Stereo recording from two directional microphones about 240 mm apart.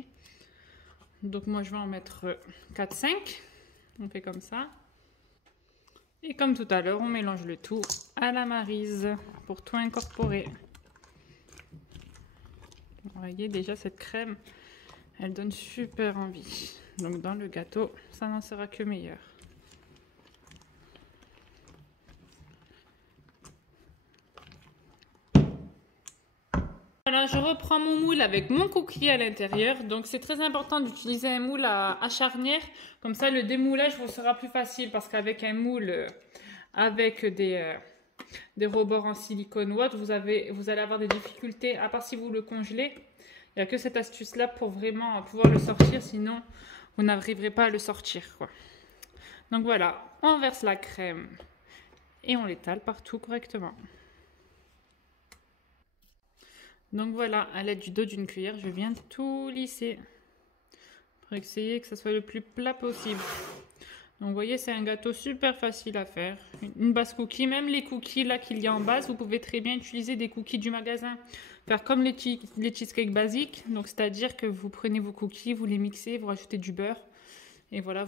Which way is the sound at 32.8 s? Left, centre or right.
Left.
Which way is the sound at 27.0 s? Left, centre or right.
Left.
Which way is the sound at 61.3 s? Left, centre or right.
Left.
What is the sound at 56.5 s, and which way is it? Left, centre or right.
Speech, left.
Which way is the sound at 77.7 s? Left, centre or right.
Left.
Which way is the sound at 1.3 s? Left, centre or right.
Left.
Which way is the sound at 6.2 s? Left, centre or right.
Left.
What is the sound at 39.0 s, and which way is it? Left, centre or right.
A woman's voice, left.